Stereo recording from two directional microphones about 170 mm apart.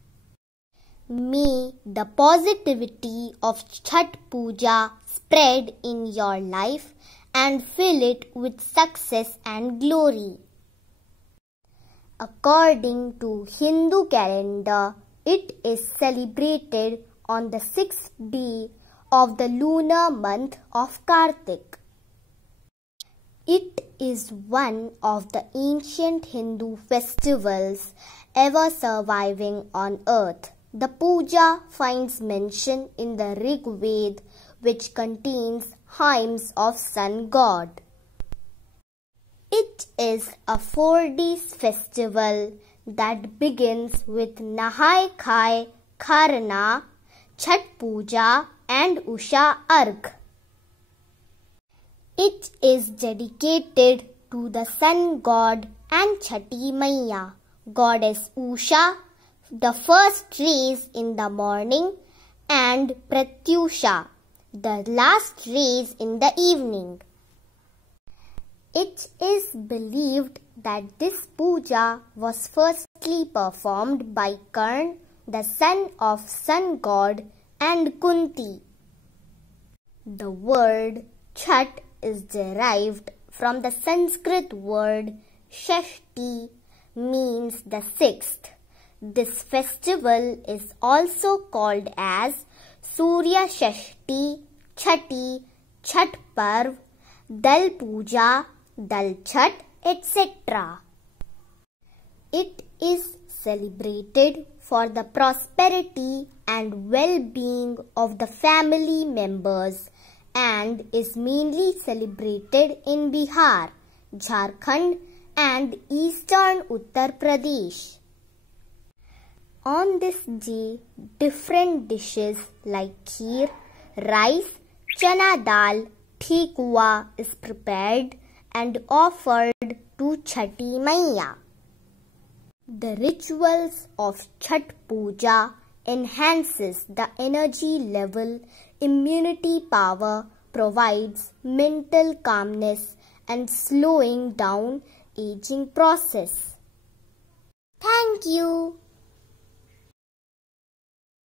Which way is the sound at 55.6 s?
30° right (ahead or behind).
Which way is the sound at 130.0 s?
5° left (ahead or behind).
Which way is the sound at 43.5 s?
10° left (ahead or behind).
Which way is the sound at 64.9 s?
20° right (ahead or behind).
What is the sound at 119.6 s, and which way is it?
A woman's voice, centre (ahead or behind).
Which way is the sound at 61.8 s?
25° right (ahead or behind).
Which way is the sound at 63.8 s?
Centre (ahead or behind).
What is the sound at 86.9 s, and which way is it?
A woman's voice, 5° left (ahead or behind).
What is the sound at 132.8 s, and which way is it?
A woman's voice, 20° left (ahead or behind).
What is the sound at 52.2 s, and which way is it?
A child's voice, 30° right (ahead or behind).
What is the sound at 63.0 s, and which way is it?
A child's voice, 25° right (ahead or behind).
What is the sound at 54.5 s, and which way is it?
A child's voice, 25° right (ahead or behind).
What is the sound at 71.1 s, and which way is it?
A child's voice, 10° left (ahead or behind).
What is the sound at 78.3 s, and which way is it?
A child's voice, 20° left (ahead or behind).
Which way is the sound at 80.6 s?
15° left (ahead or behind).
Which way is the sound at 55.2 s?
10° right (ahead or behind).